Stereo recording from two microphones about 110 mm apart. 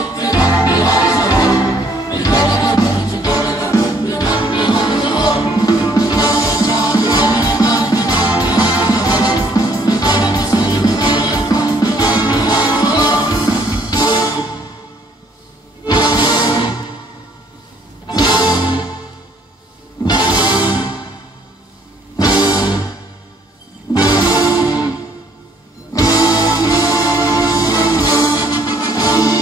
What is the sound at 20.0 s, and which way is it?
Music, 40° left (ahead or behind).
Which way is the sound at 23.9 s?
35° left (ahead or behind).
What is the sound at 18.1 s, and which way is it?
Music, 40° left (ahead or behind).